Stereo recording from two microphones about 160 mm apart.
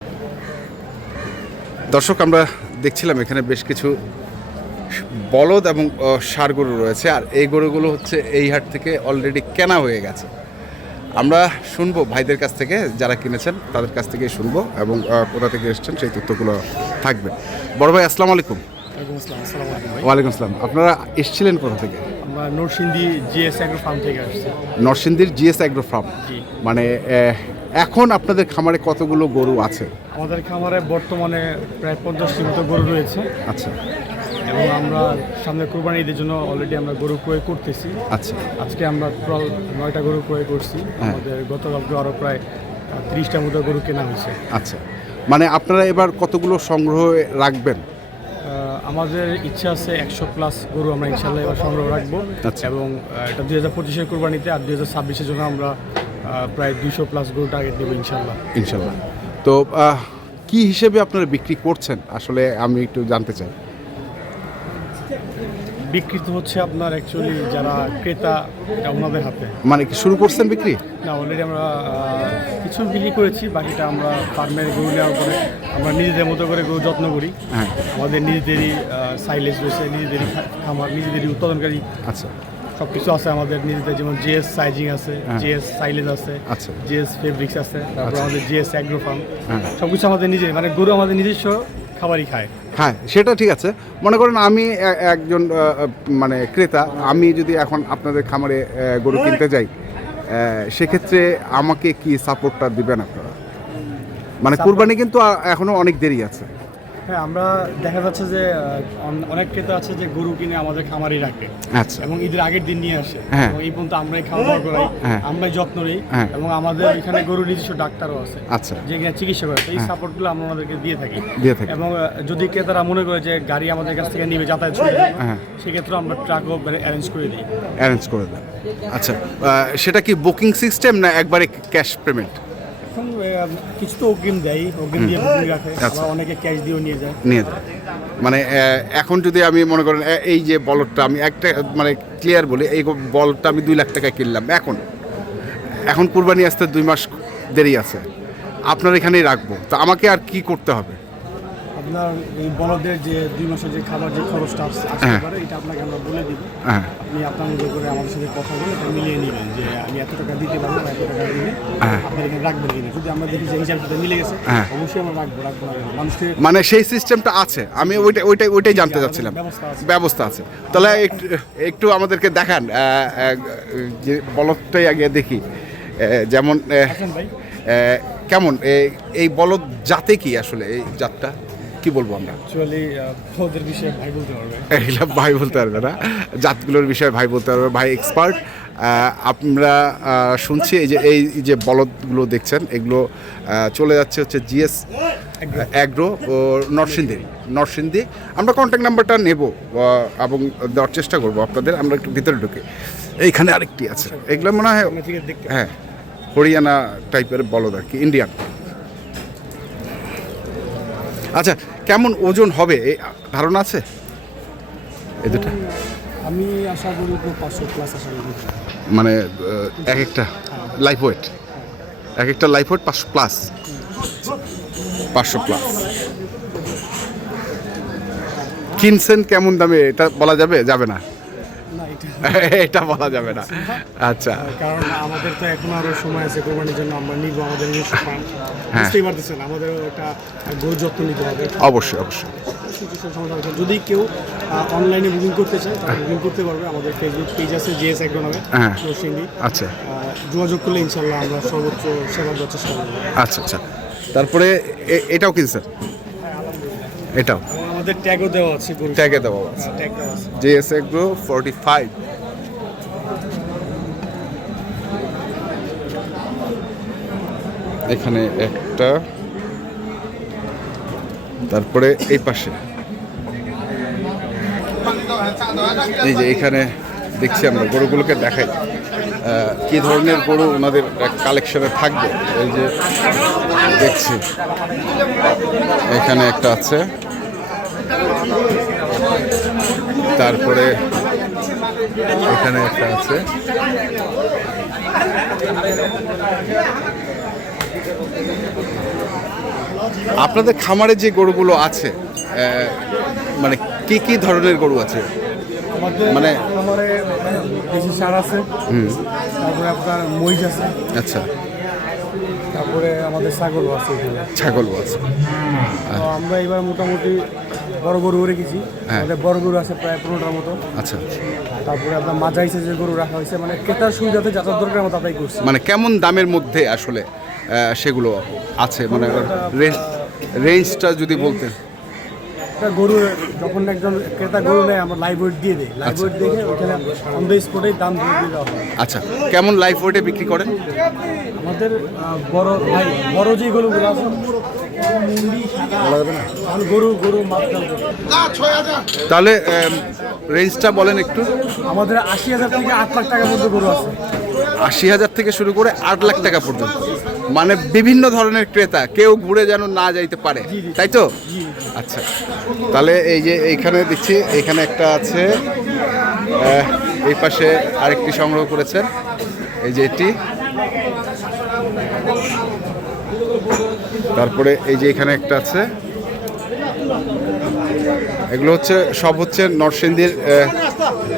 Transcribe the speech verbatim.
দর্শক, আমরা দেখছিলাম এখানে বেশ কিছু বলদ এবং ষাঁড় গরু রয়েছে, আর এই গরুগুলো হচ্ছে এই হাট থেকে অলরেডি কেনা হয়ে গেছে। আমরা শুনবো ভাইদের কাছ থেকে, যারা কিনেছেন তাদের কাছ থেকেই শুনবো এবং কোথা থেকে এসেছেন সেই তথ্যগুলো থাকবে। বড় ভাই আসসালামু আলাইকুম। ওয়ালাইকুম আসসালাম। আপনারা এসেছিলেন কোথা থেকে? আমরা নরসিংদী জিএস অ্যাগ্রো ফার্ম থেকে আসছি। নরসিংদীর জিএস অ্যাগ্রো ফার্ম, মানে এখন আপনাদের খামারে কতগুলো গরু আছে? আমাদের খামারে বর্তমানে প্রায় পঞ্চাশটির মতো গরু রয়েছে। আচ্ছা। এবং আমরা সামনে কোরবানি ঈদের জন্য অলরেডি আমরা গরু ক্রয় করতেছি। আচ্ছা। আজকে আমরা টোটাল নয়টা গরু ক্রয় করছি। আমাদের গতকালকে আরও প্রায় ত্রিশটার মতো গরু কেনা হয়েছে। আচ্ছা, মানে আপনারা এবার কতগুলো সংগ্রহ রাখবেন? আমাদের ইচ্ছা আছে একশো প্লাস গরু আমরা ইনশাল্লাহ এবার সংগ্রহ রাখবো। এবং এটা দুই হাজার পঁচিশের কোরবানিতে, আর দুই হাজার ছাব্বিশের জন্য আমরা প্রায় দুইশো প্লাস গরু টার্গেট দেবো ইনশাল্লাহ। ইনশাল্লাহ। তো কি হিসেবে আপনারা বিক্রি করছেন আসলে আমি একটু জানতে চাই। বিক্রি তো হচ্ছে আপনার অ্যাকচুয়ালি যারা ক্রেতা এটা ওনাদের হাতে। মানে কি শুরু করছেন বিক্রি? না, অলরেডি আমরা কিছু বিক্রি করেছি, বাকিটা আমরা ফার্মের গরু নেওয়ার পরে আমরা নিজেদের মতো করে গরু যত্ন করি। হ্যাঁ, আমাদের নিজেদেরই সাইলেজ রয়েছে, নিজেদেরই খামার, নিজেদেরই উৎপাদনকারী। আচ্ছা। সব কিছু আছে আমাদের নিজেদের, যেমন জিএস সাইজিং আছে, জিএস সাইলেজ আছে, আচ্ছা, জিএস ফেব্রিক্স আছে, তারপর আমাদের জিএস অ্যাগ্রো ফার্ম। সব কিছু আমাদের নিজে, মানে গরু আমাদের নিজস্ব খাবারই খায়। হ্যাঁ, সেটা ঠিক আছে। মনে করেন আমি একজন মানে ক্রেতা, আমি যদি এখন আপনাদের খামারে গরু কিনতে যাই, সেক্ষেত্রে আমাকে কি সাপোর্টটা দিবেন আপনারা? মানে কুরবানি কিন্তু এখনো অনেক দেরি আছে। হ্যাঁ, আমরা দেখা যাচ্ছে যে অনেক ক্রেতা আছে যে গরু কিনে আমাদের খামারে রাখে। আচ্ছা। এবং ঈদের আগের দিন নিয়ে আসে। হ্যাঁ। এই পর্যন্ত আমরাই খাওয়া দাওয়া করাই, আমরাই যত্ন নিই। এবং আমাদের এখানে গরুর নিজস্ব ডাক্তারও আছে। আচ্ছা। যে চিকিৎসা করে, এই সাপোর্টগুলো আমরা আমাদেরকে দিয়ে থাকি। দিয়ে থাকি। এবং যদি ক্রেতারা মনে করে যে গাড়ি আমাদের কাছ থেকে নিবে যাতায়াত করে, সেক্ষেত্রে আমরা ট্রাকও অ্যারেঞ্জ করে দিই। অ্যারেঞ্জ করে দেন। আচ্ছা, সেটা কি বুকিং সিস্টেম না একবারে ক্যাশ পেমেন্ট? কিছু তো অগ্রিম দেয়, অগ্রিম দিয়ে বুকিং রাখে, আবার অনেকে ক্যাশ দিয়েও নিয়ে যায়। নিয়ে যায় মানে এখন যদি আমি মনে করেন এই যে বলদটা আমি একটা মানে ক্লিয়ার বলি, এই বলদটা আমি দুই লাখ টাকায় কিনলাম, এখন এখন কুরবানি আসতে দুই মাস দেরি আছে, আপনার এখানেই রাখবো, তো আমাকে আর কি করতে হবে? আপনার এই বলদের যে দুই মাসের যে খাবার যে খরচটা আসতে পারে, এটা আপনাকে আমরা বলে দিব। হ্যাঁ, আপনি আপনার মতো করে আমাদের সাথে কথা বলে এটা মিলিয়ে নেবেন যে আমি এত টাকা দিতে পারবো, এত টাকা দিলে আপনার এখানে রাখবেন কিনা। যদি আমরা দেখি যে হিসাবটা মিলে গেছে, অবশ্যই আমরা রাখবো। রাখবো না মানুষকে, মানে সেই সিস্টেমটা আছে, আমি ওইটা ওইটাই ওইটাই জানতে চাচ্ছিলাম। ব্যবস্থা আছে, তাহলে একটু একটু আমাদেরকে দেখান যে বলদটাই আগে দেখি। যেমন কেমন এই বলদ জাতে কি আসলে, এই জাতটা কি বলবো আমরা? অ্যাকচুয়ালি ওদের বিষয়ে ভাই বলতে পারবে। এগুলো ভাই বলতে পারবে না, জাতগুলোর বিষয়ে ভাই বলতে পারবে, ভাই এক্সপার্ট। আমরা শুনছি এই যে এই যে বলদগুলো দেখছেন, এগুলো চলে যাচ্ছে হচ্ছে জিএস অ্যাগ্রো ও নরসিংদী নরসিংদী আমরা কন্ট্যাক্ট নাম্বারটা নেব এবং দেওয়ার চেষ্টা করবো আপনাদের। আমরা একটু ভিতরে ঢুকে, এইখানে আরেকটি আছে, এগুলো মনে হয় হ্যাঁ হরিয়ানা টাইপের বলদ আর কি, ইন্ডিয়ান। আচ্ছা, কেমন ওজন হবে এই ধারণা আছে এই দুটা? আমি আশা করি পাঁচশো প্লাস আশা করি। মানে এক একটা লাইফ ওয়েট এক একটা লাইফ ওয়েট পাঁচশো প্লাস পাঁচশো প্লাস কিনছেন কেমন দামে এটা বলা যাবে? যাবে না, এটা বলা যাবে না। আচ্ছা, কারণ আমাদের তো এখন আরো সময় আছে কোরবানির জন্য, আমরা নিব আমাদের নিজস্ব ফার্ম, বুঝতেই পারতেছেন, আমাদের একটা গরু যত্ন নিতে হবে। অবশ্যই অবশ্যই। যদি কেউ অনলাইনে বুকিং করতে চায় তাহলে বুকিং করতে পারবে, আমাদের ফেসবুক পেজ আছে জিএস অ্যাগ্রোনমি নরসিংদী। আচ্ছা, যোগাযোগ করলে ইনশাল্লাহ আমরা সর্বোচ্চ সেবা দেওয়ার চেষ্টা করব। আচ্ছা আচ্ছা, তারপরে এটাও কিনছেন? এটাও আমাদের ট্যাগও দেওয়া আছে, ট্যাগে দেওয়া আছে, ট্যাগ দেওয়া আছে জিএস অ্যাগ্রো ফর্টি ফাইভ। এখানে একটা, তারপরে এই পাশে এই যে এখানে দেখছি আমরা গরুগুলোকে দেখাই কি ধরনের গরু ওনাদের কালেকশনে থাকবে। এই যে দেখছি এখানে একটা আছে, তারপরে এখানে একটা আছে, আপনাদের খামারে যে গরুগুলো আছে মানে কি কি ধরনের গরু আছে? মানে খামারে দেশি ষাঁড় আছে, তারপরে আপনার মহিষ আছে। আচ্ছা, তারপরে আমাদের ছাগলও আছে। ছাগলও আছে। তো আমরা এবার মোটামুটি বড় গরু রেখেছি, আমাদের বড় গরু আছে প্রায় পনেরোটার মতো। আচ্ছা, তারপরে আপনার মাঝারি সাইজের গরু রাখা হয়েছে, মানে ক্রেতার সুবিধাতে যা দরকার আমরা তাই করছি। মানে কেমন দামের মধ্যে আসলে সেগুলো আছে, মানে রেঞ্জটা যদি বলতেন? গরু যখন একজন ক্রেতা গরু নেয় আমরা লাইভ ওয়েট দিয়ে দিই, লাইভ ওয়েট দেখে ওখানে অন দ্য স্পটেই দাম দিয়ে দিয়ে দেওয়া হয়। আচ্ছা, কেমন লাইভ ওয়েটে বিক্রি করেন? আমাদের বড় বড় যে গরুগুলো আছে গরু গরু তাহলে রেঞ্জটা বলেন একটু। আমাদের আশি হাজার থেকে আট লাখ টাকার মধ্যে গরু আছে। আশি হাজার থেকে শুরু করে আট লাখ টাকা পর্যন্ত, মানে বিভিন্ন ধরনের ক্রেতা, কেউ ঘুরে যেন না যাইতে পারে, তাই তো? আচ্ছা, তাহলে এই যে এইখানে দেখছি এখানে একটা আছে, এই পাশে আরেকটি সংগ্রহ করেছেন, এই যে এটি, তারপরে এই যে এখানে একটা আছে। এগুলো হচ্ছে সব হচ্ছে নরসিংদীর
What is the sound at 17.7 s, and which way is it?
Speech, 5° left (ahead or behind).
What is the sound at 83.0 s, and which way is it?
A man's voice, 15° left (ahead or behind).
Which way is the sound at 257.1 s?
15° left (ahead or behind).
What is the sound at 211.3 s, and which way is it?
Speech, centre (ahead or behind).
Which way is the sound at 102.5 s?
5° left (ahead or behind).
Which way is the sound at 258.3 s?
70° left (ahead or behind).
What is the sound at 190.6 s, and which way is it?
Speech, 5° right (ahead or behind).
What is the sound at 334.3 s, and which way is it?
A man's voice, 20° left (ahead or behind).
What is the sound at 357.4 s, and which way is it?
A man's voice, 5° right (ahead or behind).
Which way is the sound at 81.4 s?
20° left (ahead or behind).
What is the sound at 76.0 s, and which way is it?
Speech, 20° left (ahead or behind).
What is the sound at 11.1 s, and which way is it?
Speech, centre (ahead or behind).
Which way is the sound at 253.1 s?
5° right (ahead or behind).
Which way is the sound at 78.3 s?
20° left (ahead or behind).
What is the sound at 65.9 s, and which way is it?
Speech, 15° left (ahead or behind).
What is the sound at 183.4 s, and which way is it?
Speech, 90° left.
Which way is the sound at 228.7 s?
5° left (ahead or behind).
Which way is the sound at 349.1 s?
5° right (ahead or behind).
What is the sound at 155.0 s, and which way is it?
A man's voice, 5° right (ahead or behind).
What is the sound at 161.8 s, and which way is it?
A man's voice, 5° right (ahead or behind).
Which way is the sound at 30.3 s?
20° left (ahead or behind).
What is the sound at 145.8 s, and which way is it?
A man's voice, centre (ahead or behind).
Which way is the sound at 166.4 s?
Centre (ahead or behind).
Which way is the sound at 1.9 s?
Centre (ahead or behind).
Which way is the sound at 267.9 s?
Centre (ahead or behind).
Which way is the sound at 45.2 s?
Centre (ahead or behind).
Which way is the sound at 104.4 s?
20° left (ahead or behind).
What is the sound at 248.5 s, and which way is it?
A man's voice, 5° right (ahead or behind).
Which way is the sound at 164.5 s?
5° right (ahead or behind).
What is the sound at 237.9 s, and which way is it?
A man's voice, 5° right (ahead or behind).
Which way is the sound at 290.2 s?
Centre (ahead or behind).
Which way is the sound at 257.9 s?
50° left (ahead or behind).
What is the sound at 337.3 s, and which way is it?
Speech, 35° left (ahead or behind).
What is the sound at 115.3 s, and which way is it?
Speech, 45° left (ahead or behind).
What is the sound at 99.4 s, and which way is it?
Speech, 20° left (ahead or behind).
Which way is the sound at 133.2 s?
50° left (ahead or behind).